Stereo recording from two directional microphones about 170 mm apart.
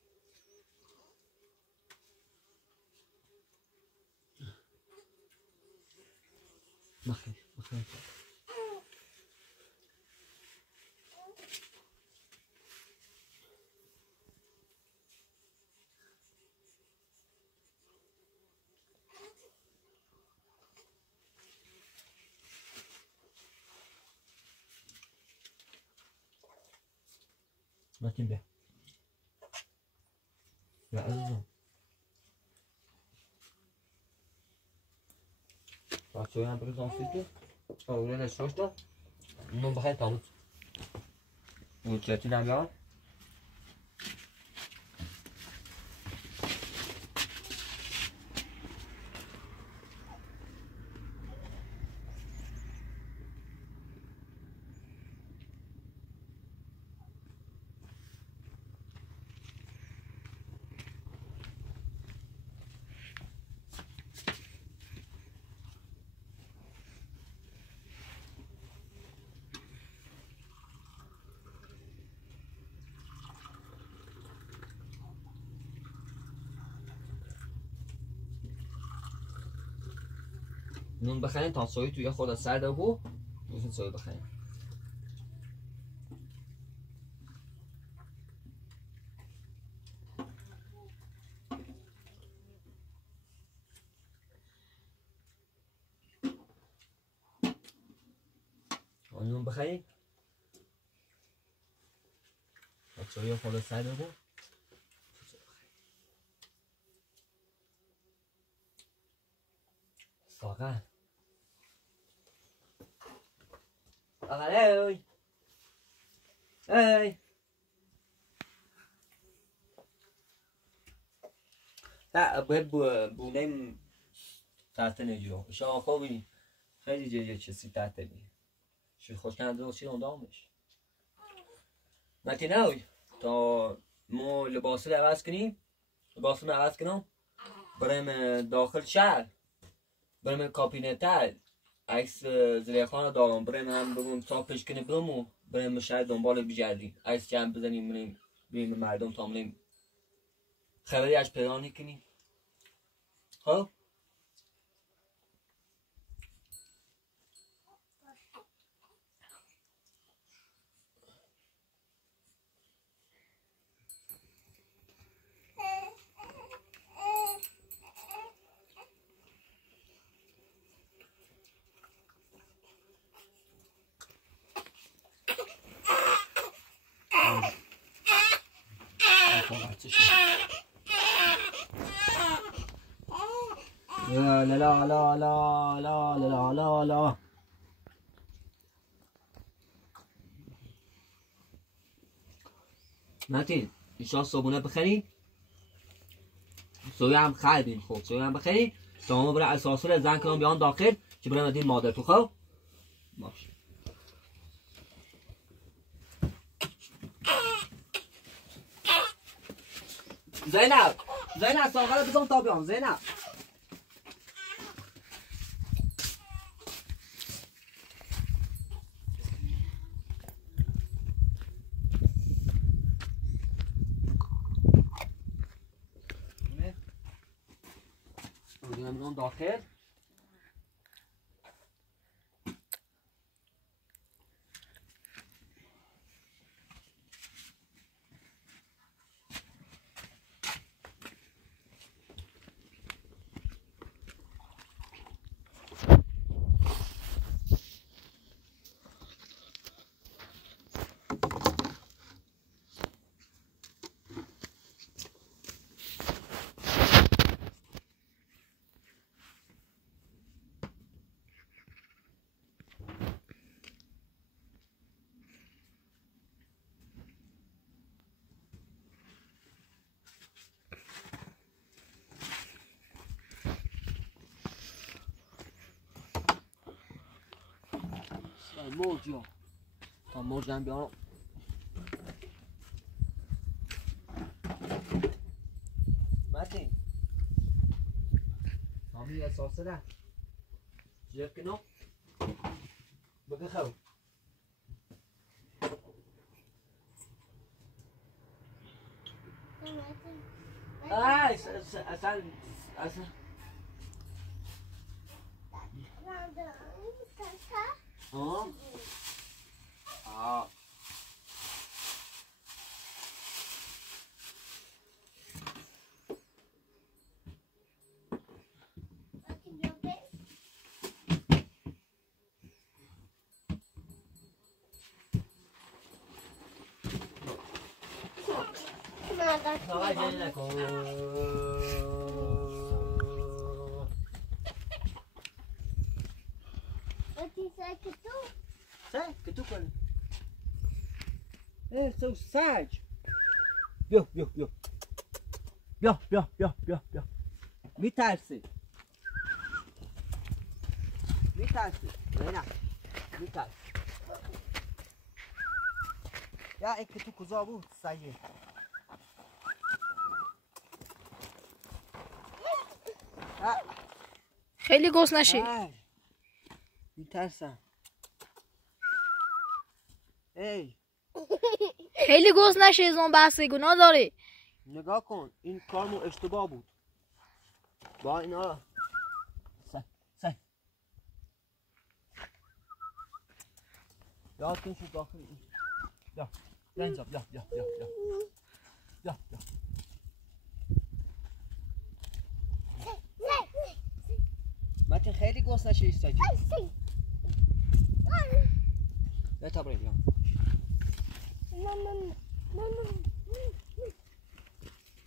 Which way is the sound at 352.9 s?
Centre (ahead or behind).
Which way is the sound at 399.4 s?
65° left (ahead or behind).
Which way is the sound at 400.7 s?
10° right (ahead or behind).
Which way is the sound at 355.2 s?
Centre (ahead or behind).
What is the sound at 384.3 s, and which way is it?
Speech, 10° left (ahead or behind).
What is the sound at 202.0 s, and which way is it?
Speech, 10° left (ahead or behind).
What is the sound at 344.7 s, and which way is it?
Chicken, 15° right (ahead or behind).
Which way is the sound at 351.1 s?
Centre (ahead or behind).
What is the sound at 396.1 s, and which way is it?
Speech, centre (ahead or behind).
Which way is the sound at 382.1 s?
15° left (ahead or behind).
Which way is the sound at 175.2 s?
45° left (ahead or behind).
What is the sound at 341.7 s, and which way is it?
Horse, 40° right (ahead or behind).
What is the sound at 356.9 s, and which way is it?
Speech, centre (ahead or behind).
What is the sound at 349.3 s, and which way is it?
Pigeon, 15° right (ahead or behind).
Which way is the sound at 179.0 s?
45° left (ahead or behind).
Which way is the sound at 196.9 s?
35° left (ahead or behind).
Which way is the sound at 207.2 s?
45° left (ahead or behind).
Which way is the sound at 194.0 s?
40° left (ahead or behind).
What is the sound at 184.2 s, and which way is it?
Speech, 50° left (ahead or behind).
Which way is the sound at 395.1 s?
70° left (ahead or behind).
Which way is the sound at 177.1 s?
50° left (ahead or behind).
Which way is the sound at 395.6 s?
65° left (ahead or behind).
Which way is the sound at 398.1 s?
5° left (ahead or behind).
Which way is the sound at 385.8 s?
20° left (ahead or behind).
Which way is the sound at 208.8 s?
30° left (ahead or behind).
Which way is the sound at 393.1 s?
Centre (ahead or behind).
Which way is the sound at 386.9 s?
15° left (ahead or behind).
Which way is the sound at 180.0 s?
50° left (ahead or behind).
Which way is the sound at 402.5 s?
30° right (ahead or behind).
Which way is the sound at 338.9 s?
Centre (ahead or behind).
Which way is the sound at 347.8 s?
5° right (ahead or behind).